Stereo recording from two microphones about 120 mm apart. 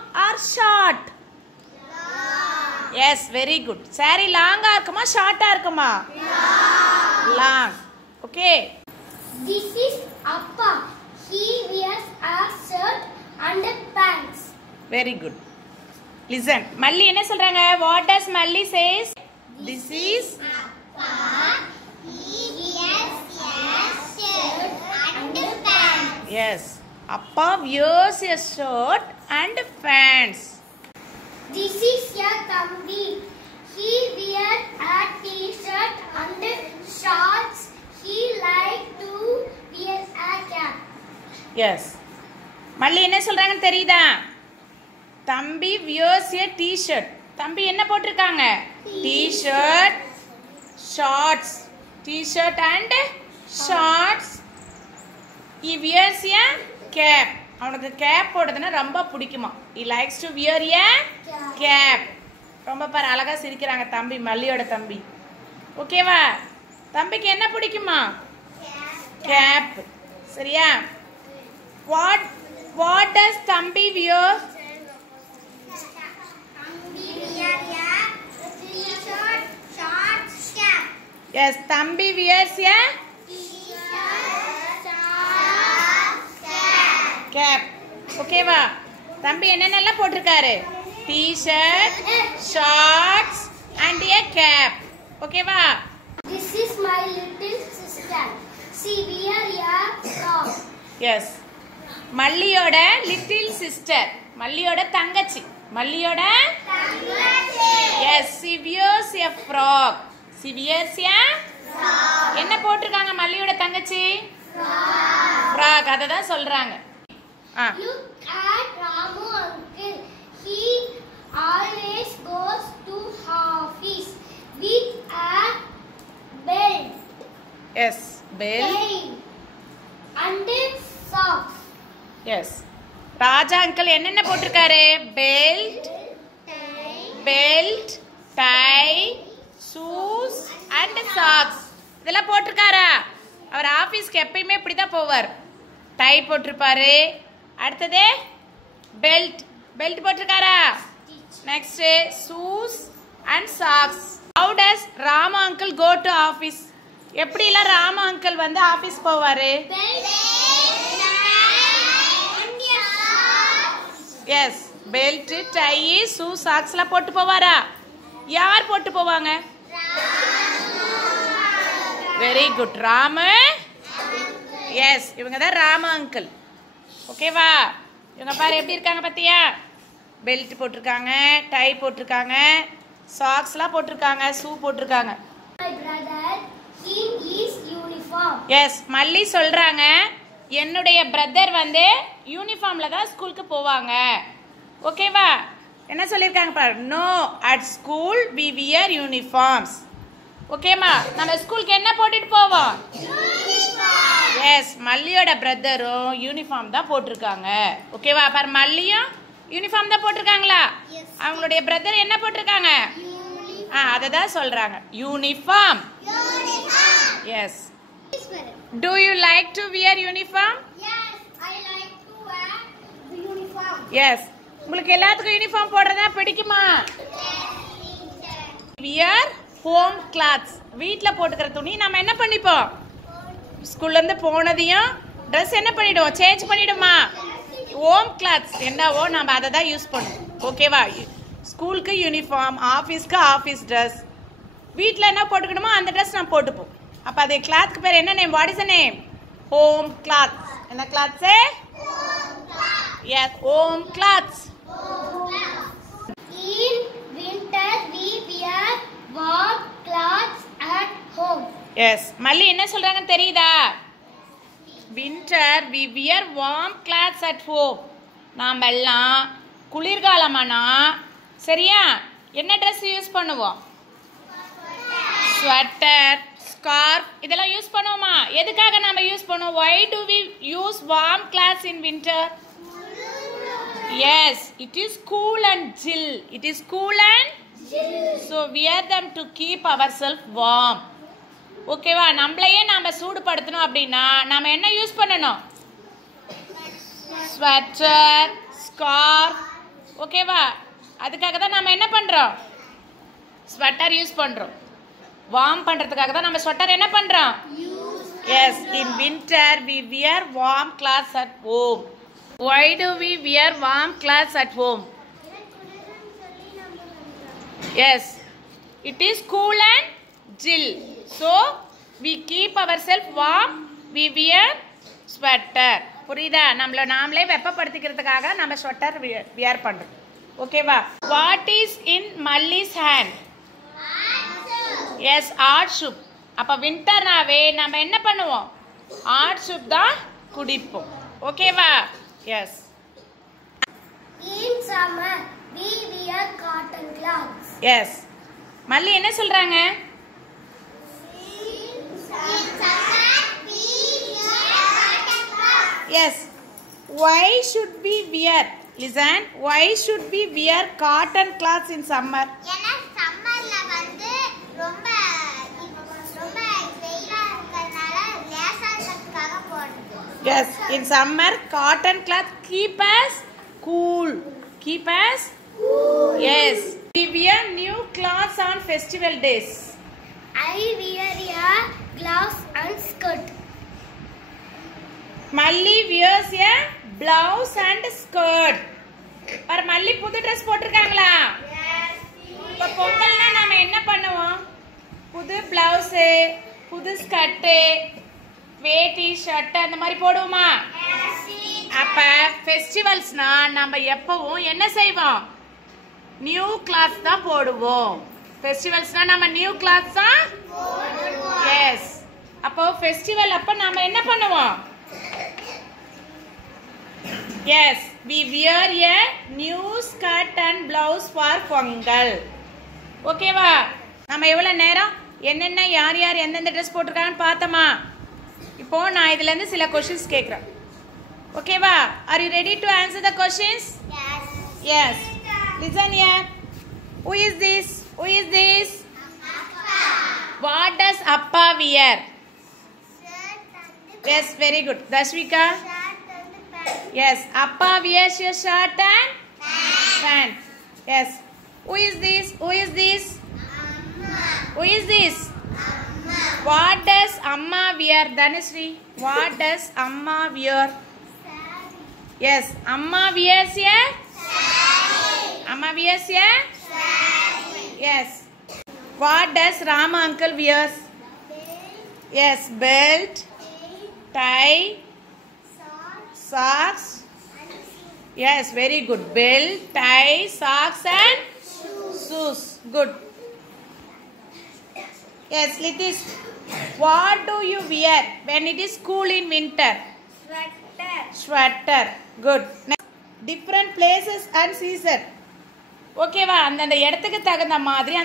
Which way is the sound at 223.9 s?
10° right (ahead or behind).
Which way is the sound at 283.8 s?
Centre (ahead or behind).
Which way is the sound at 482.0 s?
30° right (ahead or behind).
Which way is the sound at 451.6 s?
10° right (ahead or behind).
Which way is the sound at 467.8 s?
20° right (ahead or behind).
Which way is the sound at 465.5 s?
5° right (ahead or behind).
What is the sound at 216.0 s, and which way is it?
Child singing, 60° left (ahead or behind).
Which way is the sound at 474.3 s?
5° right (ahead or behind).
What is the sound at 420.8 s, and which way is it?
A woman's voice, 15° right (ahead or behind).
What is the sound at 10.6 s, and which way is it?
A child's voice, 25° left (ahead or behind).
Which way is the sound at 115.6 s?
Centre (ahead or behind).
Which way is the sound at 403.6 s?
15° right (ahead or behind).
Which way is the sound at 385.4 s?
20° right (ahead or behind).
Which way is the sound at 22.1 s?
55° left (ahead or behind).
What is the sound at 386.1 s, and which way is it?
A woman's voice, 20° right (ahead or behind).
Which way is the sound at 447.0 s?
10° right (ahead or behind).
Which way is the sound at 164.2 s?
5° right (ahead or behind).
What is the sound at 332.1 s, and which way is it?
A woman's voice, centre (ahead or behind).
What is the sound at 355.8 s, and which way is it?
A woman's voice, 15° right (ahead or behind).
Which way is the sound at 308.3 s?
15° right (ahead or behind).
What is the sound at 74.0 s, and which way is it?
A woman's voice, 5° right (ahead or behind).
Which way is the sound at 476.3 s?
10° right (ahead or behind).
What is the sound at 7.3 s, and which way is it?
A woman's voice, 10° right (ahead or behind).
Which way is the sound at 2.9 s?
5° right (ahead or behind).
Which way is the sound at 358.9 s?
5° right (ahead or behind).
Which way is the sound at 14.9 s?
Centre (ahead or behind).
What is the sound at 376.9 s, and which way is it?
A child's voice, 20° right (ahead or behind).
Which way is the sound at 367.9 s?
5° left (ahead or behind).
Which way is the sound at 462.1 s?
10° right (ahead or behind).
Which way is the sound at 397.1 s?
60° right (ahead or behind).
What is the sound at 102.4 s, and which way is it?
A woman's voice, centre (ahead or behind).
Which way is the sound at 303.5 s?
Centre (ahead or behind).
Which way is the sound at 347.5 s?
5° right (ahead or behind).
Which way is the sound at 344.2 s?
20° left (ahead or behind).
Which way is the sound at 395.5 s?
20° right (ahead or behind).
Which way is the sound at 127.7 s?
5° left (ahead or behind).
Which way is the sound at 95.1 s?
Centre (ahead or behind).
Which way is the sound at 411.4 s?
20° right (ahead or behind).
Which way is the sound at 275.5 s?
Centre (ahead or behind).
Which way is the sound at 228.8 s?
Centre (ahead or behind).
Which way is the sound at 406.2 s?
20° right (ahead or behind).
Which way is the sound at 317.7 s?
5° right (ahead or behind).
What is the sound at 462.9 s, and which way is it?
A woman's voice, 5° left (ahead or behind).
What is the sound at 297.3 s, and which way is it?
A woman's voice, 5° left (ahead or behind).